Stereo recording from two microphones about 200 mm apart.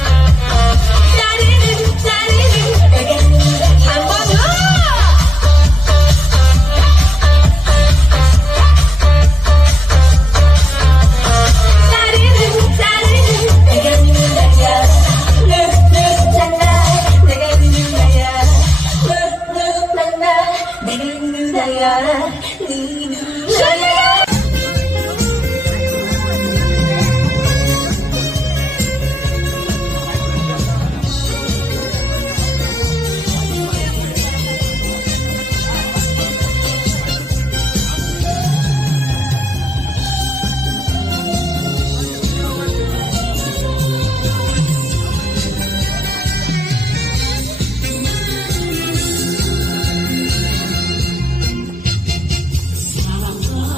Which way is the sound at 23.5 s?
Centre (ahead or behind).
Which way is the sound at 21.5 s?
Centre (ahead or behind).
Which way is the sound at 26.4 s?
15° right (ahead or behind).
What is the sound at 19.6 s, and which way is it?
Music, 5° left (ahead or behind).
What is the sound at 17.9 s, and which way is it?
Music, centre (ahead or behind).